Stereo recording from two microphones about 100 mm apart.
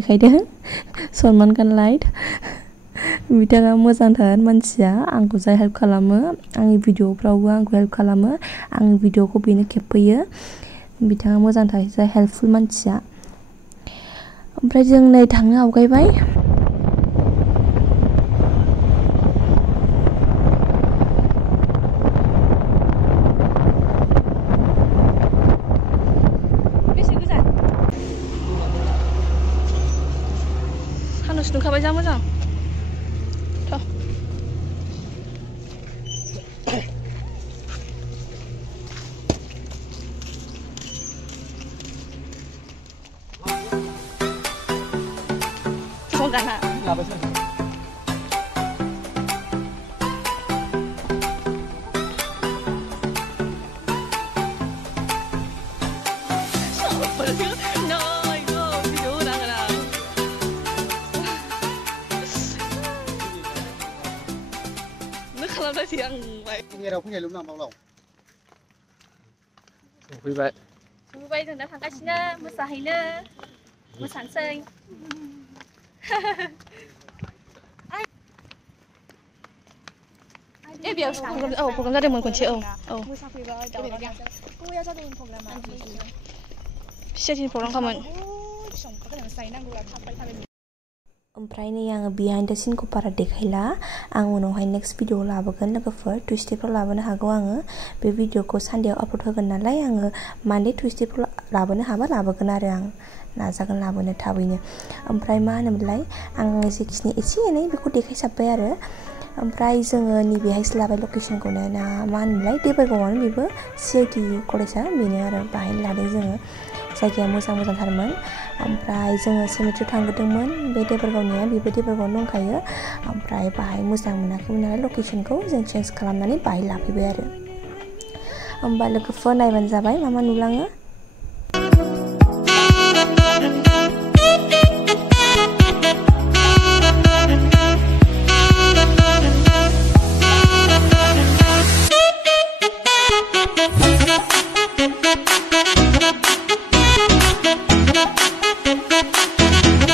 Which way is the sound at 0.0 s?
45° right (ahead or behind).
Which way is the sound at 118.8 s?
35° right (ahead or behind).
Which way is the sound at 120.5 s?
90° right.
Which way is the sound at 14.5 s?
40° right (ahead or behind).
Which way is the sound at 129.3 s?
15° right (ahead or behind).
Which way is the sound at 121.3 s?
35° right (ahead or behind).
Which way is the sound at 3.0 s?
30° right (ahead or behind).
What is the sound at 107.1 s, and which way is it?
A woman's voice, 35° right (ahead or behind).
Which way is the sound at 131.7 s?
Centre (ahead or behind).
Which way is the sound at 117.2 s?
90° right.